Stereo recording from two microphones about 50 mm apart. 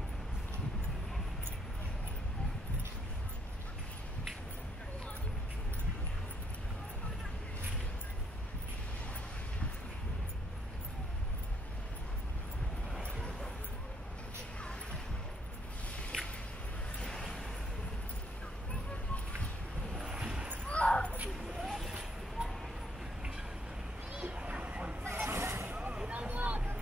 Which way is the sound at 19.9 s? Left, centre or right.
Centre.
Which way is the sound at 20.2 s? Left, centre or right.
Centre.